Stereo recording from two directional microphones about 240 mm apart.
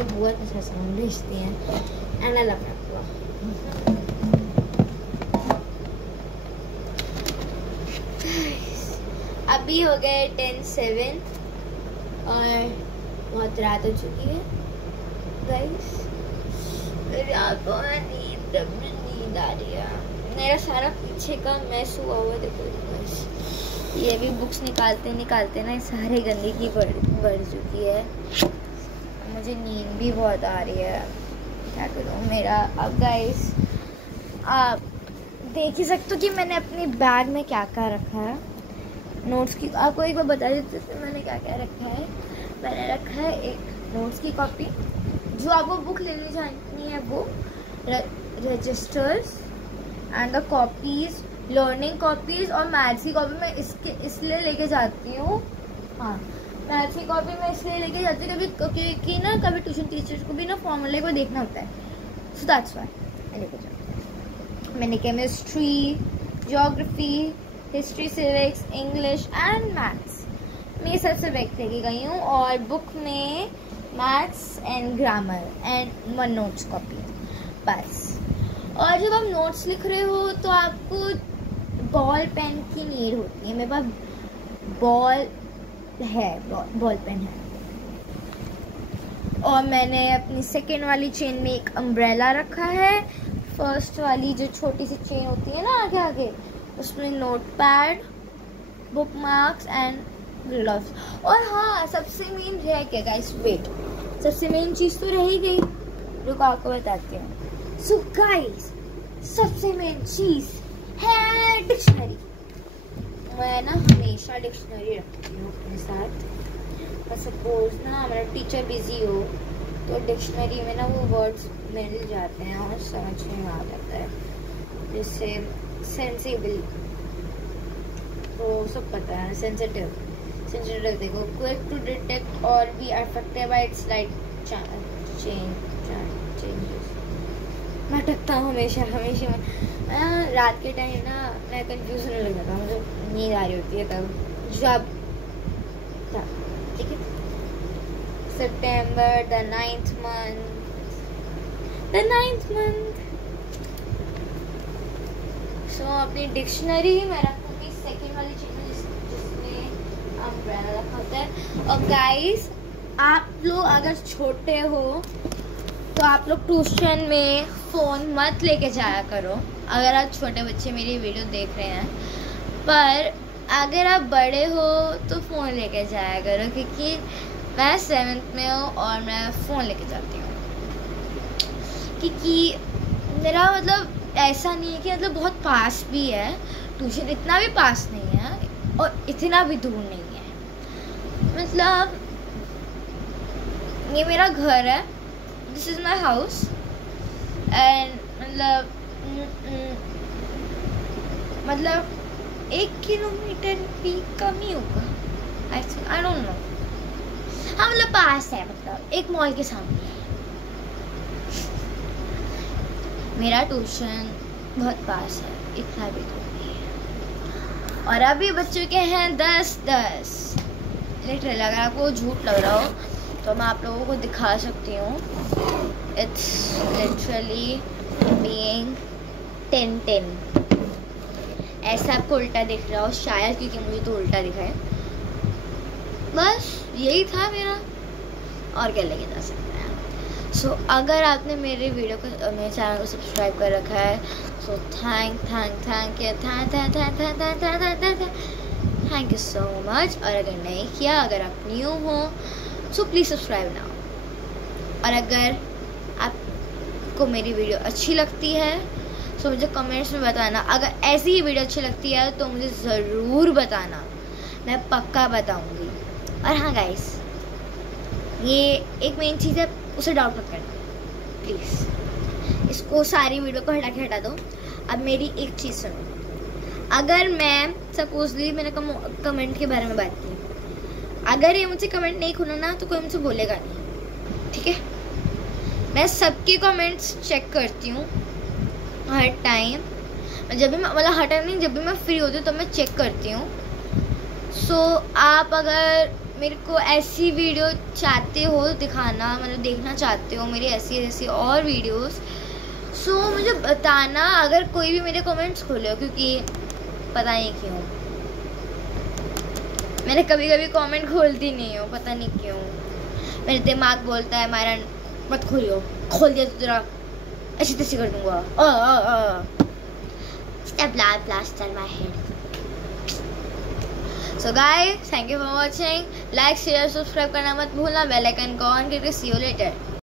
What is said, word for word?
buat seseorang list ya. Ana love রাখবো अभी हो गए टेन सेवन और बहुत रात हो चुकी है गाइस। रात को नींद नींद आ रही है। मेरा सारा पीछे का मैस हुआ हुआ देखो गाइस। ये भी बुक्स निकालते निकालते ना सारे गंदगी बढ़ बढ़ चुकी है। मुझे नींद भी बहुत आ रही है, क्या करूँ मेरा। अब गाइस आप देख ही सकते हो कि मैंने अपनी बैग में क्या क्या रखा है। नोट्स की आपको एक बार बता देते थे मैंने क्या क्या रखा है। मैंने रखा है एक नोट्स की कॉपी, जो आपको बुक लेने जानी है वो, registers and the copies, learning copies और मैथ्स की कॉपी मैं इसके इसलिए लेके जाती हूँ। हाँ, मैथ्स की कॉपी मैं इसलिए लेके जाती हूँ कभी क्योंकि ना कभी ट्यूशन टीचर्स को भी ना फॉर्मूले को देखना होता है, सो दैट्स व्हाई मैं लेके जाती हूँ। मैंने chemistry, geography, history, civics, English and maths मैं सब सब्जेक्ट लेके गई हूँ। और बुक में maths and grammar and one notes copy बस। और जब आप नोट्स लिख रहे हो तो आपको बॉल पेन की नीड होती है। मेरे पास बॉल है, बॉल पेन है। और मैंने अपनी सेकेंड वाली चेन में एक अम्ब्रेला रखा है। फर्स्ट वाली जो छोटी सी चेन होती है ना आगे आगे, उसमें note pad, book marks and gloves. और हाँ, सबसे मेन रह क्या गाइस, वेट, सबसे मेन चीज़ तो रह ही गई, रुको आपको बताती हूँ। सो गाइस सबसे मेन चीज़ है डिक्शनरी। मैं ना हमेशा डिक्शनरी रखती हूँ अपने साथ। और सपोज ना हमारा टीचर बिजी हो तो डिक्शनरी में ना वो वर्ड्स मिल जाते हैं और समझ में आ जाता है, जिससे सेंसिबल, तो सब पता है। सेंसिटिव सेंसिटिव देखो, क्विक टू डिटेक्ट और be affected by its light change changes. मैं टकता हूँ हमेशा हमेशा मैं रात के टाइम ना मैं कंफ्यूज होने लग जाता हूँ, मुझे नींद आ रही होती है तब जब ठीक है। सितंबर the ninth month the ninth month so so, अपनी डिक्शनरी मैं रखूँगी सेकेंड वाली चीज़ में जिस, जिसमें अम्ब्रेला रखा होता है। और गाइस आप लोग अगर छोटे हो तो आप लोग ट्यूशन में फ़ोन मत लेके जाया करो अगर आप छोटे बच्चे मेरी वीडियो देख रहे हैं, पर अगर आप बड़े हो तो फ़ोन लेके जाया करो, क्योंकि मैं सेवन्थ में हूँ और मैं फ़ोन लेके जाती हूँ। क्योंकि मेरा मतलब ऐसा नहीं है कि मतलब बहुत पास भी है ट्यूशन, इतना भी पास नहीं है और इतना भी दूर नहीं है। मतलब ये मेरा घर है, this is my house and मतलब मतलब एक किलोमीटर भी कम ही होगा, आई आई डोंट नो। हाँ मतलब पास है, मतलब एक मॉल के सामने है मेरा ट्यूशन, बहुत पास है, इतना भी दूर नहीं है। और अभी बच चुके हैं दस दस लिटरली। अगर आपको झूठ लग रहा हो तो मैं आप लोगों को दिखा सकती हूँ, it's literally being ten ten. ऐसा आपको उल्टा दिख रहा हो शायद, क्योंकि मुझे तो उल्टा दिखा है। बस यही था मेरा, और क्या लेके जा सकते हैं। सो so, अगर आपने मेरे वीडियो को, मेरे चैनल को सब्सक्राइब कर रखा है, so thank thank thank you thank thank thank thank thank thank thank thank you so much. और अगर नहीं किया, अगर आप न्यू हो सो प्लीज़ सब्सक्राइब नाउ। और अगर आपको मेरी वीडियो अच्छी लगती है सो so मुझे कमेंट्स में बताना। अगर ऐसी ही वीडियो अच्छी लगती है तो मुझे ज़रूर बताना, मैं पक्का बताऊंगी। और हाँ गाइस, ये एक मेन चीज़ है, उसे डाउट मत करना प्लीज़। इसको सारी वीडियो को हटा के हटा दो। अब मेरी एक चीज़ सुनो, अगर मैं सपोजली मैंने कम, कमेंट के बारे में बात की, अगर ये मुझसे कमेंट नहीं खुला ना तो कोई मुझसे बोलेगा नहीं, ठीक है। मैं सबके कमेंट्स चेक करती हूँ हर टाइम, जब भी मैं मतलब हर टाइम नहीं, जब भी मैं फ्री होती हूँ तो मैं चेक करती हूँ। सो so, आप अगर मेरे को ऐसी वीडियो चाहते हो दिखाना, मतलब देखना चाहते हो मेरी ऐसी ऐसी और वीडियोस, सो so, मुझे बताना अगर कोई भी मेरे कमेंट्स खोले हो, क्योंकि पता नहीं क्यों मैंने कभी कभी कमेंट खोलती नहीं हूँ, पता नहीं क्यों। मेरे दिमाग बोलता है मायरन मत खोलियो, खोल दिया तो जरा ऐसी तैसी कर दूंगा। आ, आ, आ। Step blood blast on my head. So guys, thank you for watching. Like, share, subscribe करना मत भूलना, बेल आइकन को ऑन करके see you later.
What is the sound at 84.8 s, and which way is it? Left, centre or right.
A child's voice, centre.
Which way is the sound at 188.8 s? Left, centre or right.
Centre.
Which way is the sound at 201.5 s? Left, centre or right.
Centre.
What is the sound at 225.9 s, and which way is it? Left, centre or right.
Speech, centre.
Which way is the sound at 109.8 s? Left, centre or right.
Centre.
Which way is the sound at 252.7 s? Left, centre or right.
Centre.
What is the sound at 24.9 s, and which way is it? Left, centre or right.
A woman's voice, left.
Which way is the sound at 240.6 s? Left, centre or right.
Centre.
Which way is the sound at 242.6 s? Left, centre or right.
Centre.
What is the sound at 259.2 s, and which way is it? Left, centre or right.
A woman's voice, centre.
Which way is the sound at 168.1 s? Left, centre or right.
Centre.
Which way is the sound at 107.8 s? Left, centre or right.
Centre.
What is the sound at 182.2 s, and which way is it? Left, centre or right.
A woman's voice, centre.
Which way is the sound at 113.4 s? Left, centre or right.
Centre.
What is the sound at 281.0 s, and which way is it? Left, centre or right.
A woman's voice, centre.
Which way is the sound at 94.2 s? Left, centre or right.
Centre.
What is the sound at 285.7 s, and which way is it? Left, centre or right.
Child singing, centre.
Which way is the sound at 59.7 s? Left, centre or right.
Left.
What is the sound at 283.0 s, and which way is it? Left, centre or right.
Child singing, centre.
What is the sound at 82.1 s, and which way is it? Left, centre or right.
A child's voice, centre.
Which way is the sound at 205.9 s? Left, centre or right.
Centre.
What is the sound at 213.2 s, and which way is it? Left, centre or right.
Speech, centre.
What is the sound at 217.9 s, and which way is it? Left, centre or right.
Speech, centre.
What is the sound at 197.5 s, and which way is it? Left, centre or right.
A woman's voice, centre.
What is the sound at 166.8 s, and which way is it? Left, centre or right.
A child's voice, left.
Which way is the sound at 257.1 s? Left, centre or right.
Centre.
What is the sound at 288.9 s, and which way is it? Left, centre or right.
Child singing, centre.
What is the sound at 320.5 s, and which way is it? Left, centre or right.
A woman's voice, centre.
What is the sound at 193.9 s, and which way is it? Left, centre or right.
A woman's voice, centre.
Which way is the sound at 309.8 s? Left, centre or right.
Centre.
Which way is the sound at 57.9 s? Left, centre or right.
Centre.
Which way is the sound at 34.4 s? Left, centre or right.
Centre.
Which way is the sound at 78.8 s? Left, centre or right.
Centre.